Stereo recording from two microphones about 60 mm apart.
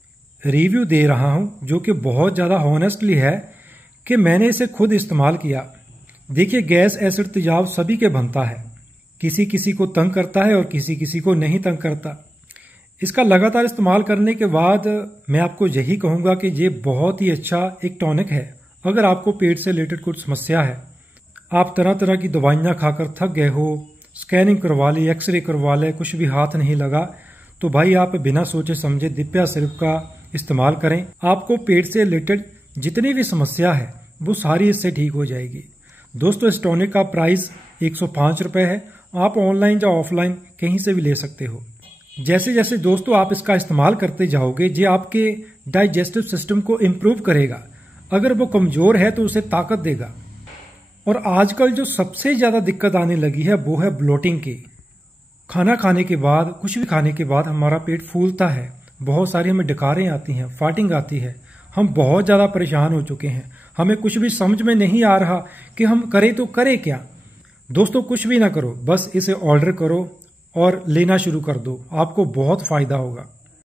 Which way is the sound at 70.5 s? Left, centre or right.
Centre.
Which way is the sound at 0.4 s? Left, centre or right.
Right.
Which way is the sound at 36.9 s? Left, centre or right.
Right.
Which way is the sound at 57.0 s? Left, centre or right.
Right.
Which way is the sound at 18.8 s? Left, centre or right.
Right.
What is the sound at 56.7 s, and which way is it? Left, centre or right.
Speech, centre.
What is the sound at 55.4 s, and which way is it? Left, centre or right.
A man's voice, right.